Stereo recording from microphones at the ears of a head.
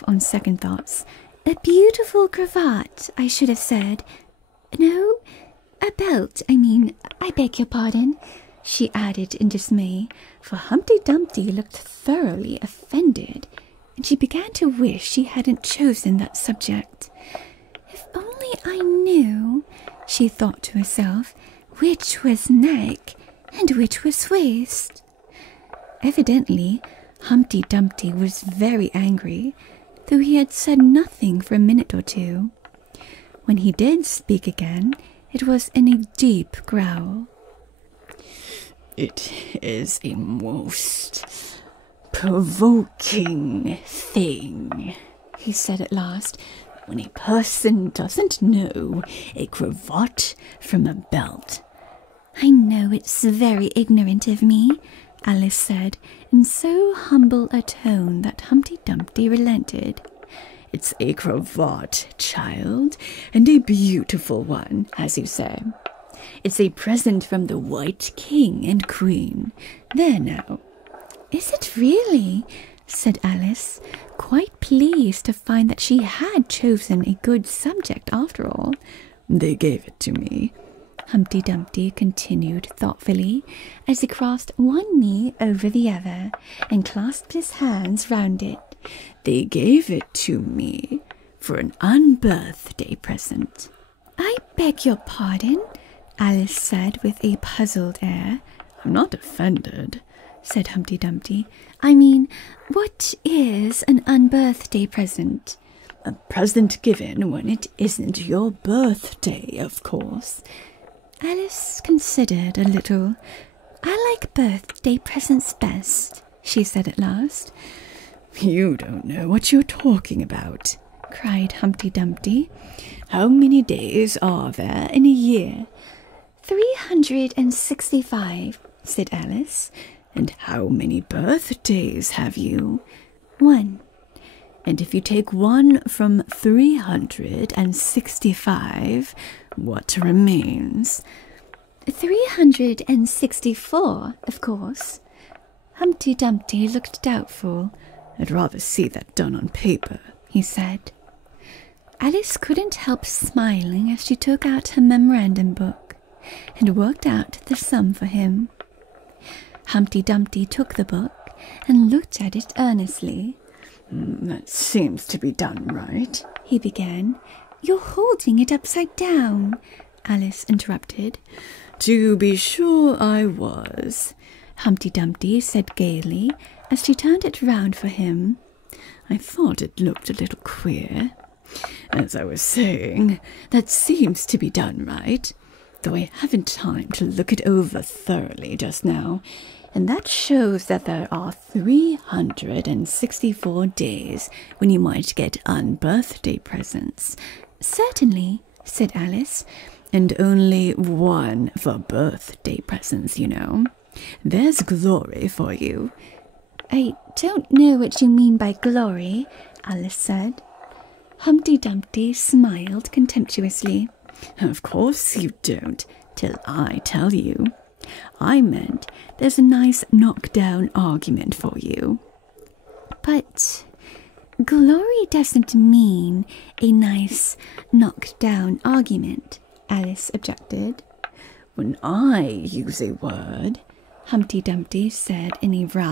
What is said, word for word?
on second thoughts. A beautiful cravat, I should have said. No, a belt, I mean, I beg your pardon, she added in dismay, for Humpty Dumpty looked thoroughly offended, and she began to wish she hadn't chosen that subject. If only I knew, she thought to herself, which was neck and which was waist. Evidently, Humpty Dumpty was very angry, though he had said nothing for a minute or two. When he did speak again, it was in a deep growl. It is a most provoking thing, he said at last, when a person doesn't know a cravat from a belt. I know it's very ignorant of me, Alice said, in so humble a tone that Humpty Dumpty relented. It's a cravat, child, and a beautiful one, as you say. It's a present from the White King and Queen. There now. Is it really? Said Alice, quite pleased to find that she had chosen a good subject after all. They gave it to me, Humpty Dumpty continued thoughtfully, as he crossed one knee over the other and clasped his hands round it. They gave it to me for an unbirthday present. I beg your pardon, Alice said with a puzzled air. I'm not offended, said Humpty Dumpty. I mean, what is an unbirthday present? A present given when it isn't your birthday, of course. Alice considered a little. I like birthday presents best, she said at last. You don't know what you're talking about, cried Humpty Dumpty. How many days are there in a year? Three hundred and sixty-five, said Alice. And how many birthdays have you? One. And if you take one from three hundred and sixty-five, what remains? Three hundred and sixty-four, of course. Humpty Dumpty looked doubtful. I'd rather see that done on paper, he said. Alice couldn't help smiling as she took out her memorandum book and worked out the sum for him. Humpty Dumpty took the book and looked at it earnestly. Mm, that seems to be done right, he began. You're holding it upside down, Alice interrupted. To be sure I was, Humpty Dumpty said gaily as she turned it round for him. I thought it looked a little queer. As I was saying, that seems to be done right, though I haven't time to look it over thoroughly just now, and that shows that there are three hundred and sixty-four days when you might get unbirthday presents. Certainly, said Alice, and only one for birthday presents, you know. There's glory for you. I don't know what you mean by glory, Alice said. Humpty Dumpty smiled contemptuously. Of course you don't, till I tell you. I meant there's a nice knock-down argument for you. But glory doesn't mean a nice knock-down argument, Alice objected. When I use a word, Humpty Dumpty said in a rather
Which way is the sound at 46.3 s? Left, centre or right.
Left.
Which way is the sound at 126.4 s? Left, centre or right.
Centre.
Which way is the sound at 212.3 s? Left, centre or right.
Left.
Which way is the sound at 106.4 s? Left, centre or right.
Centre.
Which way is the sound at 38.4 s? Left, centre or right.
Right.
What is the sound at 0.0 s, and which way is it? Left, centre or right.
A woman's voice, left.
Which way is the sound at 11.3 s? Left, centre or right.
Right.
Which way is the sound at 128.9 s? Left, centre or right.
Left.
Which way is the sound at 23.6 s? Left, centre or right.
Right.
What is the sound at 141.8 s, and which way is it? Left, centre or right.
A woman's voice, left.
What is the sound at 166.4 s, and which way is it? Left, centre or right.
A woman's voice, left.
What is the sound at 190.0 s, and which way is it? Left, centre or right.
Speech, centre.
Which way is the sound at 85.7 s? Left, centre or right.
Centre.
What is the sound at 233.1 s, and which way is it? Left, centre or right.
Speech, right.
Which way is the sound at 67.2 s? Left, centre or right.
Right.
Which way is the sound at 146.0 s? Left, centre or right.
Right.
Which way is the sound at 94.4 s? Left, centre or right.
Left.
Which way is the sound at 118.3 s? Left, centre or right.
Right.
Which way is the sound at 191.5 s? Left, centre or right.
Right.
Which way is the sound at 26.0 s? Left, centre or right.
Right.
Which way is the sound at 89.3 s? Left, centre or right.
Left.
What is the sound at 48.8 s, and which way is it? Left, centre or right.
A woman's voice, left.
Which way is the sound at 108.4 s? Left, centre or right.
Right.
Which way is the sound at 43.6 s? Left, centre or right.
Centre.